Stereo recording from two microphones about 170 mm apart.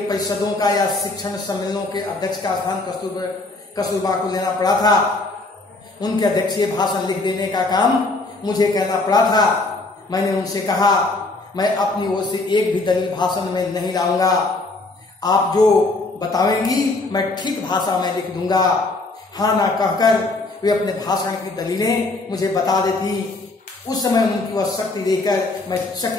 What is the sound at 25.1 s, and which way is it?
A man's voice, 25° left (ahead or behind).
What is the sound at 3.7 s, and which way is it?
A man's voice, 20° left (ahead or behind).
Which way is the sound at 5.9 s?
25° left (ahead or behind).